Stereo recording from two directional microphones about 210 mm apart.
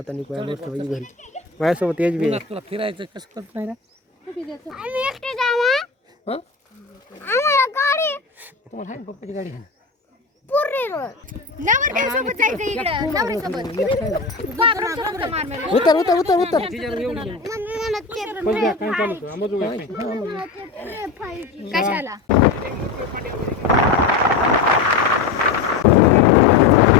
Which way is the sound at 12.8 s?
25° right (ahead or behind).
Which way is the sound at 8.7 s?
35° left (ahead or behind).